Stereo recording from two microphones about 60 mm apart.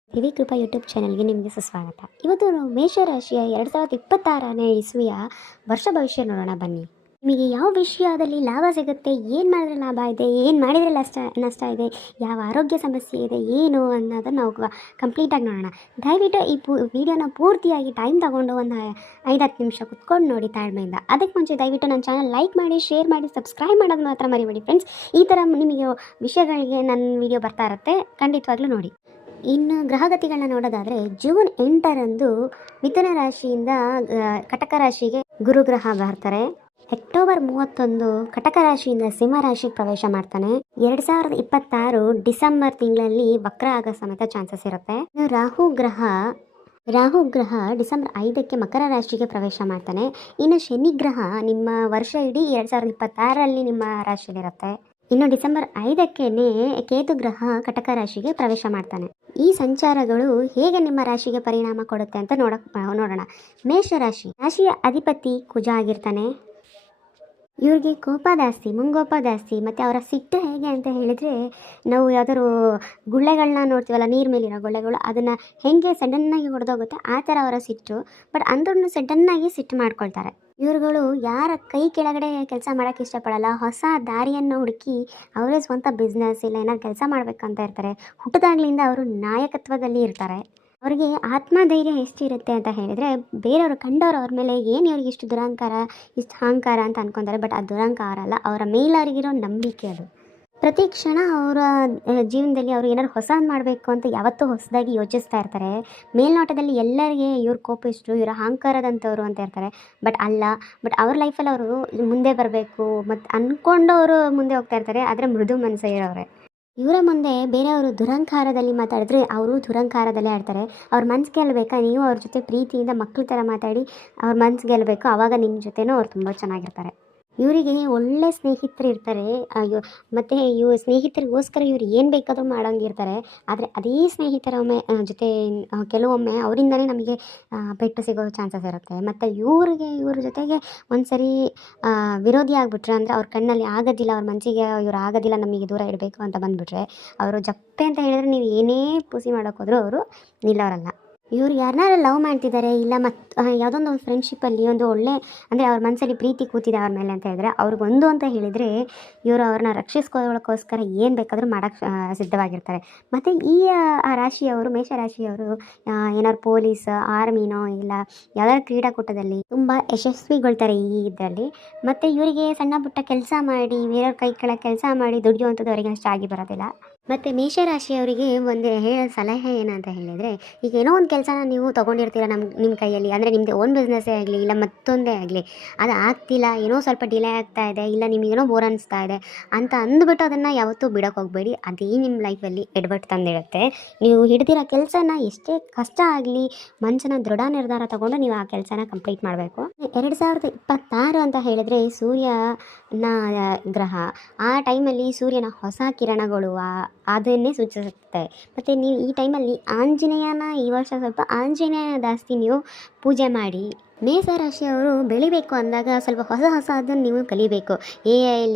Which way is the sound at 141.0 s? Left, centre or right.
Left.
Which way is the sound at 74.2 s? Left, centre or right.
Left.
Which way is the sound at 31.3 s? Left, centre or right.
Left.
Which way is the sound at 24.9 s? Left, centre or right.
Left.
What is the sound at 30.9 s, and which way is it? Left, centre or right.
A woman's voice, left.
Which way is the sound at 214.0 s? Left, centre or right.
Left.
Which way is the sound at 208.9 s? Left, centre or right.
Centre.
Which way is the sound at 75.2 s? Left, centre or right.
Left.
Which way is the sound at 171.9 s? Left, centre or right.
Centre.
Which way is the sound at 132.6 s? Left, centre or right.
Left.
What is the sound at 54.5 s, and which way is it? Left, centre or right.
A woman's voice, left.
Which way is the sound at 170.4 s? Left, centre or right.
Left.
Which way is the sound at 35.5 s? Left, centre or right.
Left.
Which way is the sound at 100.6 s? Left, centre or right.
Left.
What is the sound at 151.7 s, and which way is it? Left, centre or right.
A child's voice, left.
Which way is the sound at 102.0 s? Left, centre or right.
Centre.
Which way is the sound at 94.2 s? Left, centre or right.
Left.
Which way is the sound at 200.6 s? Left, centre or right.
Left.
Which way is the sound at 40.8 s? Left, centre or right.
Left.